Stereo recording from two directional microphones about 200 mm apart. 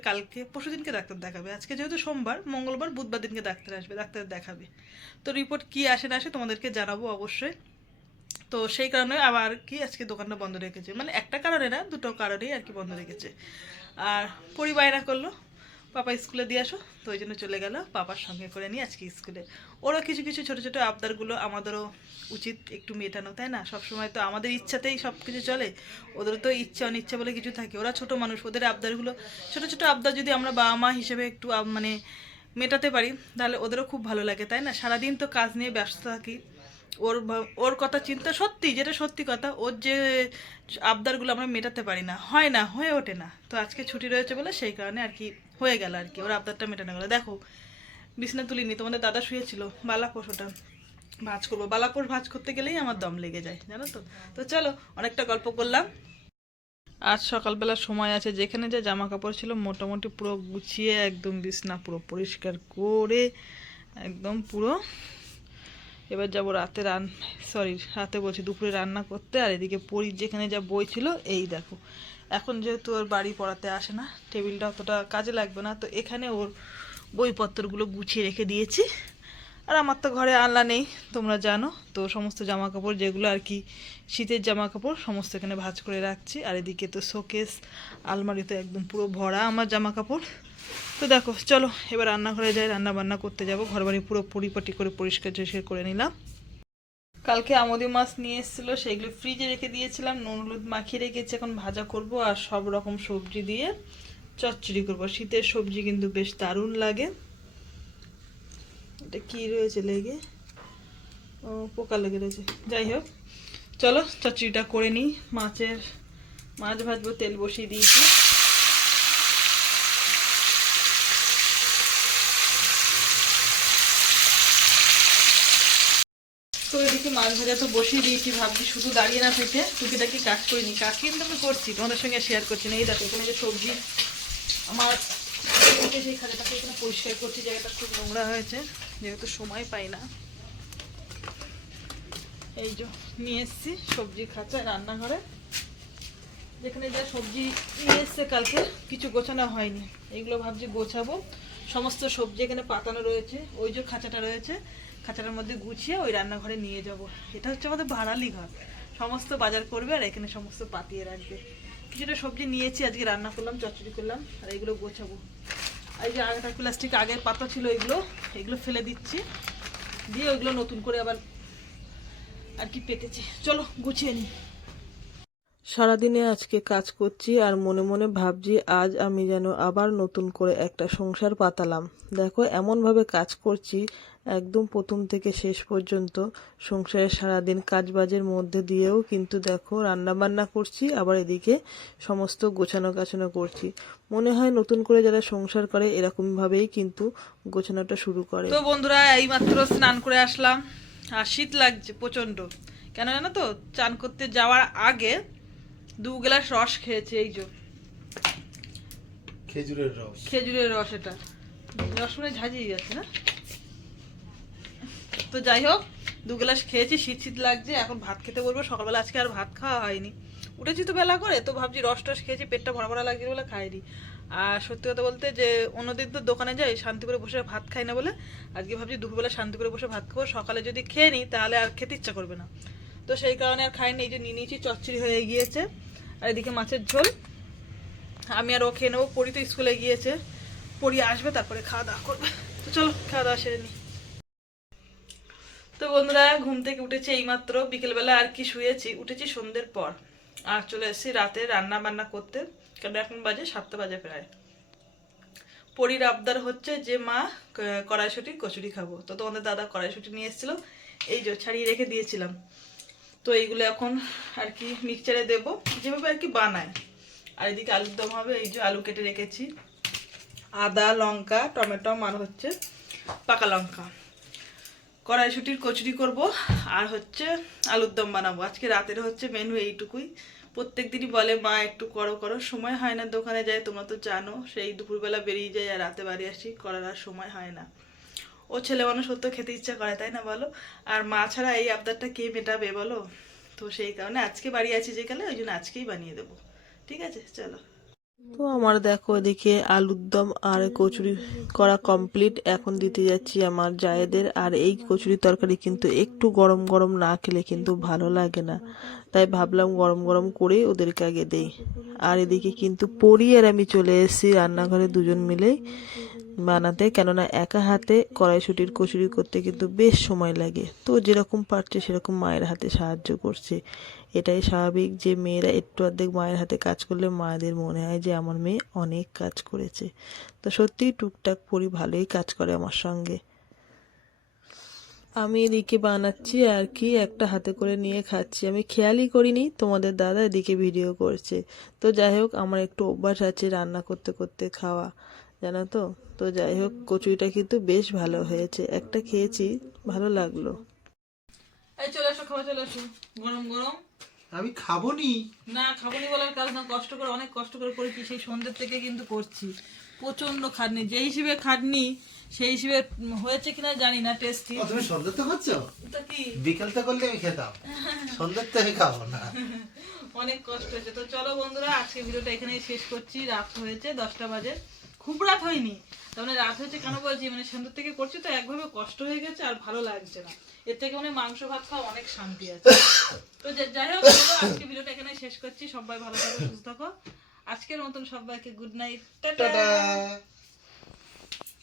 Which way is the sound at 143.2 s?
25° left (ahead or behind).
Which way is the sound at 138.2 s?
5° left (ahead or behind).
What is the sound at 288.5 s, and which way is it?
Speech, centre (ahead or behind).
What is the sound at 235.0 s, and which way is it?
Speech, 10° left (ahead or behind).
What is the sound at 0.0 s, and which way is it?
Speech, centre (ahead or behind).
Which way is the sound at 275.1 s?
Centre (ahead or behind).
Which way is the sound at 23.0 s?
Centre (ahead or behind).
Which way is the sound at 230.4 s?
5° left (ahead or behind).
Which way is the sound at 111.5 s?
Centre (ahead or behind).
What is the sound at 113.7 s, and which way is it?
A woman's voice, centre (ahead or behind).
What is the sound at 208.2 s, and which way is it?
Crushing, 15° right (ahead or behind).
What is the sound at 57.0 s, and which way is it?
Speech, centre (ahead or behind).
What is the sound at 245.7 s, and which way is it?
Speech, centre (ahead or behind).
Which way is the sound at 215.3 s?
10° left (ahead or behind).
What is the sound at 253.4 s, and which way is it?
Speech, centre (ahead or behind).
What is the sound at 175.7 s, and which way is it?
Speech, 25° left (ahead or behind).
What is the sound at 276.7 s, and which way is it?
Speech, centre (ahead or behind).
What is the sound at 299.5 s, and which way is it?
Speech, 30° left (ahead or behind).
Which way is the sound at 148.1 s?
20° left (ahead or behind).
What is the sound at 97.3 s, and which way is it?
A woman's voice, centre (ahead or behind).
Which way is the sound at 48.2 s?
5° left (ahead or behind).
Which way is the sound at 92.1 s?
Centre (ahead or behind).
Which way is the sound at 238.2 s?
10° left (ahead or behind).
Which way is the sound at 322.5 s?
30° left (ahead or behind).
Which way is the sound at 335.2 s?
25° left (ahead or behind).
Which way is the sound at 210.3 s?
10° left (ahead or behind).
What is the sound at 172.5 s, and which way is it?
Speech, 20° left (ahead or behind).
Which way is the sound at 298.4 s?
20° left (ahead or behind).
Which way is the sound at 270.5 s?
5° left (ahead or behind).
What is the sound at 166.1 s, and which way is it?
A woman's voice, 15° left (ahead or behind).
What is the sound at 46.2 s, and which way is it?
Speech, 5° right (ahead or behind).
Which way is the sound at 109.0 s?
Centre (ahead or behind).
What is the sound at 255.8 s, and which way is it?
Speech, centre (ahead or behind).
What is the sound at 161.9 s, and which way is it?
A woman's voice, 10° left (ahead or behind).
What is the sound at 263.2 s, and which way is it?
Speech, 10° left (ahead or behind).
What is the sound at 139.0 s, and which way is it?
Speech, centre (ahead or behind).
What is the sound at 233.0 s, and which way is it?
Speech, 25° left (ahead or behind).